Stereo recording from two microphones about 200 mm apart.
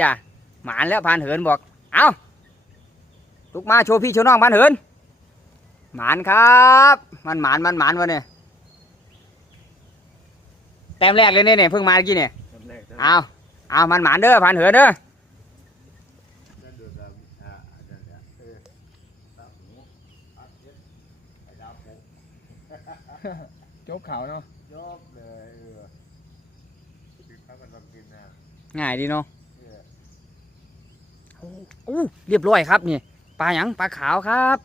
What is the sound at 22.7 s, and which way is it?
Cricket, 50° left (ahead or behind).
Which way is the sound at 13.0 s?
20° left (ahead or behind).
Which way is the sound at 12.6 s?
Centre (ahead or behind).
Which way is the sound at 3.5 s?
15° left (ahead or behind).